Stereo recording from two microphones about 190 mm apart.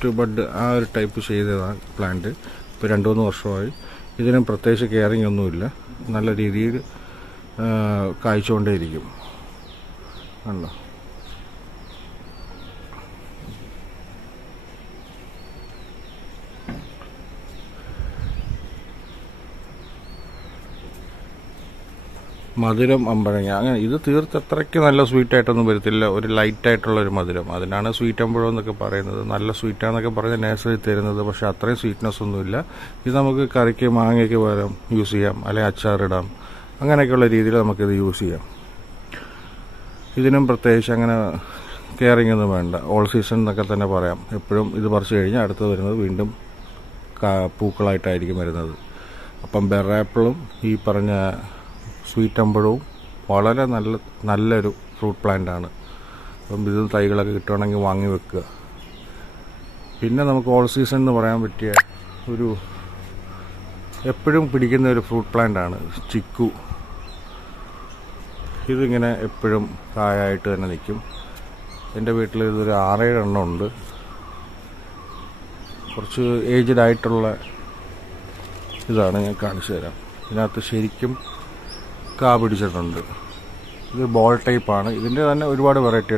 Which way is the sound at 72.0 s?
Centre (ahead or behind).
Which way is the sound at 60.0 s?
10° right (ahead or behind).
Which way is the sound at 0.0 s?
Centre (ahead or behind).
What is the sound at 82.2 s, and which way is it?
Speech, centre (ahead or behind).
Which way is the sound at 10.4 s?
25° right (ahead or behind).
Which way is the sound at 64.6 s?
Centre (ahead or behind).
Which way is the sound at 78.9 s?
5° left (ahead or behind).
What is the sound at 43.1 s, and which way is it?
Speech, 5° left (ahead or behind).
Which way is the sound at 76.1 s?
Centre (ahead or behind).